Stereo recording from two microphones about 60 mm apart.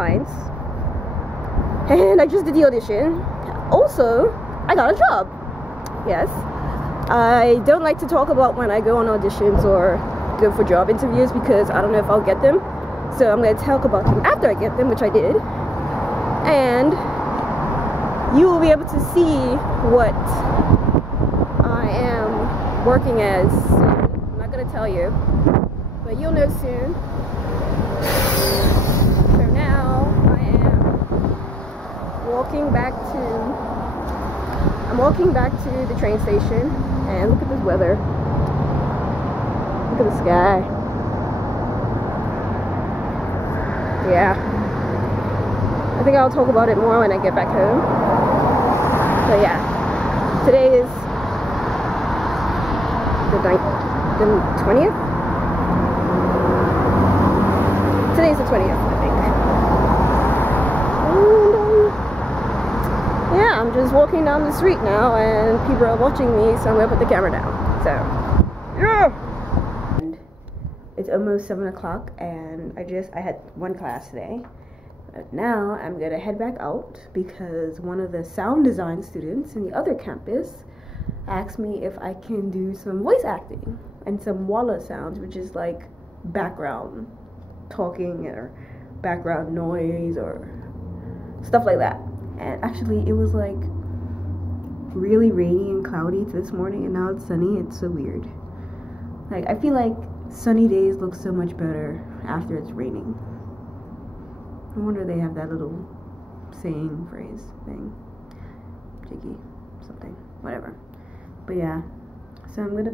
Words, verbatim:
and I just did the audition. Also, I got a job. Yes, I don't like to talk about when I go on auditions or go for job interviews because I don't know if I'll get them, so I'm going to talk about them after I get them, which I did, and you will be able to see what I am working as soon. I'm not going to tell you, but you'll know soon. So now I am walking back to I'm walking back to the train station, and look at this weather. Look at the sky. Yeah. I think I'll talk about it more when I get back home. So yeah. Today is the ninth, the twentieth? Today's the twentieth, I think. And, um, yeah, I'm just walking down the street now, and people are watching me, so I'm gonna put the camera down. So, yeah! And it's almost seven o'clock, and I just, I had one class today. But now I'm gonna head back out because one of the sound design students in the other campus asked me if I can do some voice acting and some walla sounds, which is like background talking or background noise or stuff like that. And actually it was like really rainy and cloudy this morning, and now it's sunny. It's so weird. Like, I feel like sunny days look so much better after it's raining. I wonder they have that little saying, phrase thing. Jiggy something, whatever. But yeah, so I'm gonna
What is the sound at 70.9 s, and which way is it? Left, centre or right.
A woman's voice, centre.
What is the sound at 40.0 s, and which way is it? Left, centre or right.
Speech, centre.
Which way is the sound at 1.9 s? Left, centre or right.
Centre.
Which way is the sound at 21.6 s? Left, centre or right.
Centre.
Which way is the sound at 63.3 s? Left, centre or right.
Centre.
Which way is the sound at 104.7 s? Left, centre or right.
Centre.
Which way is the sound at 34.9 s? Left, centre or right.
Centre.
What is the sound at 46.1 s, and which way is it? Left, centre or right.
Speech, centre.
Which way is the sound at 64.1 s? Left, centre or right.
Centre.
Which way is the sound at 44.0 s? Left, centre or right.
Centre.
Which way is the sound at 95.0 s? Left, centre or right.
Centre.